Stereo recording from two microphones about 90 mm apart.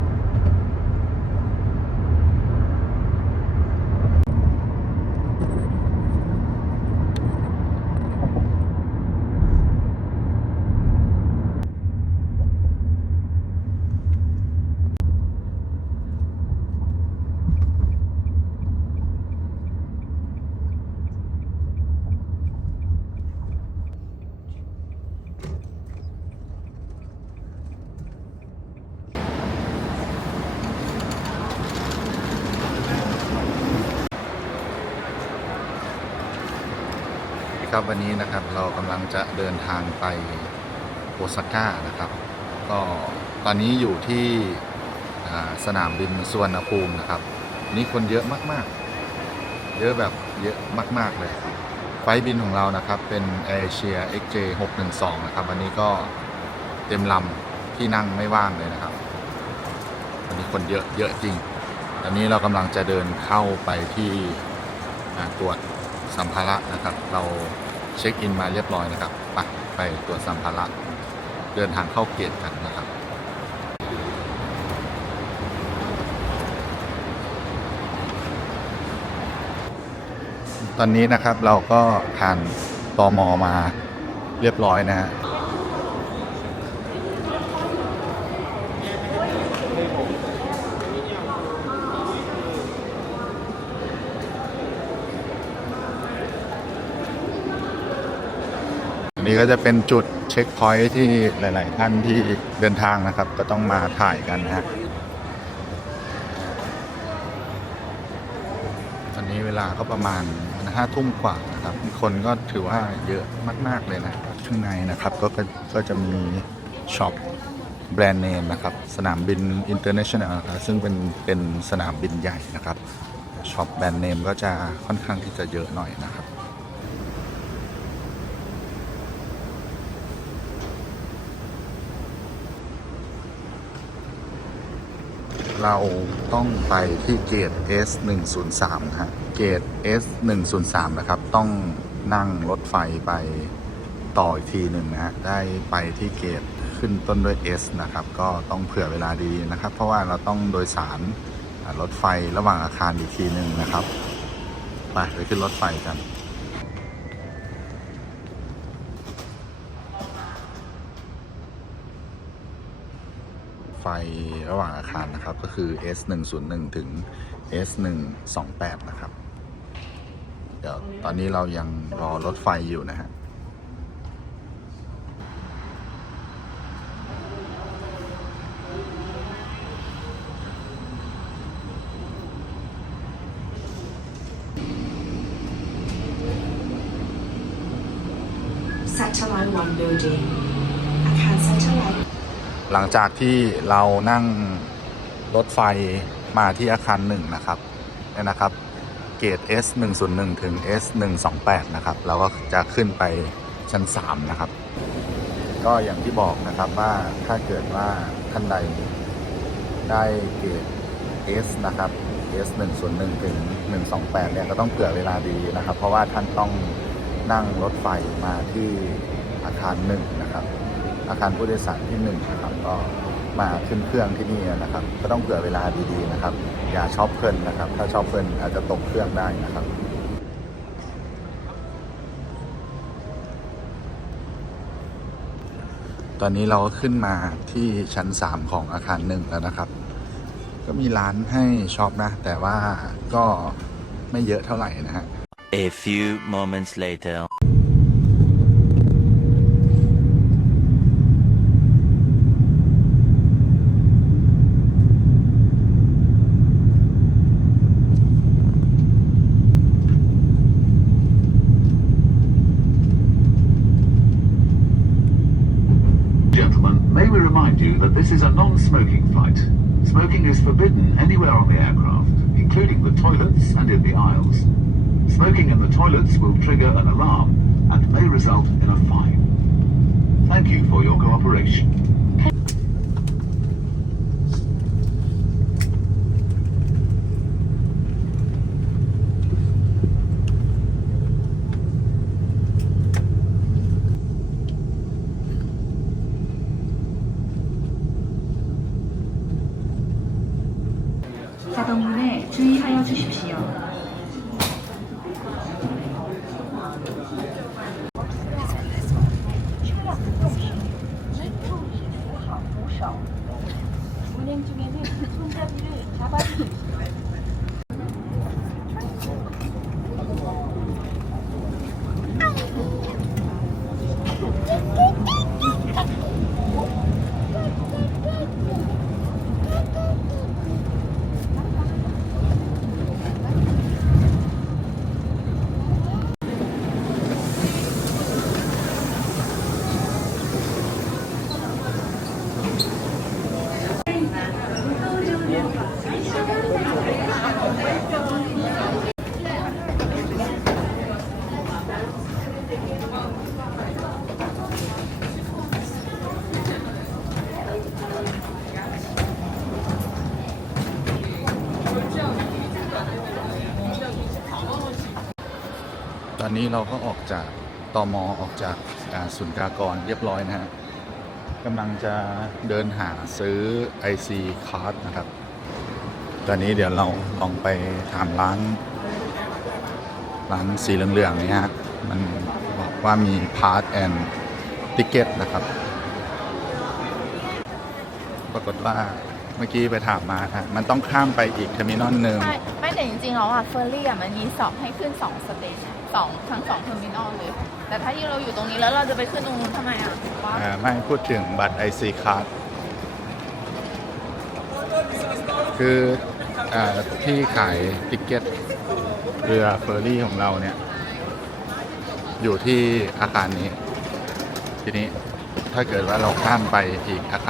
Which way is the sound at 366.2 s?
Centre (ahead or behind).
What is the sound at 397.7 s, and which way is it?
Speech, 15° left (ahead or behind).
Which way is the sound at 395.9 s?
20° left (ahead or behind).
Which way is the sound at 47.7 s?
Centre (ahead or behind).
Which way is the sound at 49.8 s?
Centre (ahead or behind).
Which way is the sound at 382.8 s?
5° left (ahead or behind).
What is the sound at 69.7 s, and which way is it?
A man's voice, 5° right (ahead or behind).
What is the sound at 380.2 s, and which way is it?
Speech, centre (ahead or behind).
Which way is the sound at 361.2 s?
35° left (ahead or behind).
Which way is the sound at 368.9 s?
Centre (ahead or behind).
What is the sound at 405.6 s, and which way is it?
A man's voice, centre (ahead or behind).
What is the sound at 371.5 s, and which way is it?
Speech, 5° right (ahead or behind).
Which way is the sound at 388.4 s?
Centre (ahead or behind).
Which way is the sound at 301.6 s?
20° left (ahead or behind).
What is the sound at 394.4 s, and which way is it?
Speech, 20° left (ahead or behind).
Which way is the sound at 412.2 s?
Centre (ahead or behind).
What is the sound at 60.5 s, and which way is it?
Speech, centre (ahead or behind).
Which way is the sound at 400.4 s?
5° left (ahead or behind).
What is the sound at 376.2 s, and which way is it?
Speech, centre (ahead or behind).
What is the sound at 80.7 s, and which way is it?
A man's voice, centre (ahead or behind).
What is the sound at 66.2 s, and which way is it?
Speech, centre (ahead or behind).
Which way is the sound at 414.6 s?
Centre (ahead or behind).